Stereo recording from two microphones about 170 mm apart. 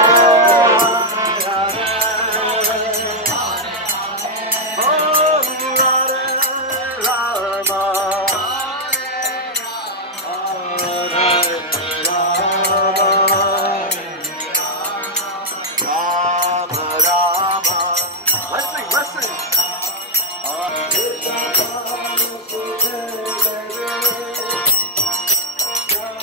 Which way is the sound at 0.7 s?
20° right (ahead or behind).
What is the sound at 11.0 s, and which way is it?
Music, 35° left (ahead or behind).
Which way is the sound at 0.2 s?
35° right (ahead or behind).